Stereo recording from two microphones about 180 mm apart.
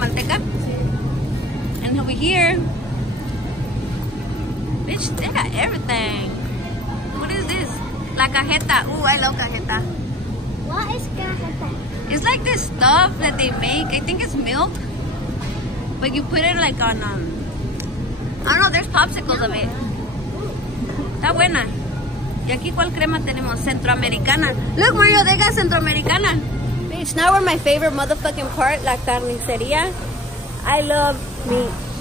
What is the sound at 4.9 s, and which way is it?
A woman's voice, centre (ahead or behind).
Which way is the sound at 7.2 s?
Centre (ahead or behind).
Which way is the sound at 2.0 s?
Centre (ahead or behind).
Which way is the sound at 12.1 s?
5° right (ahead or behind).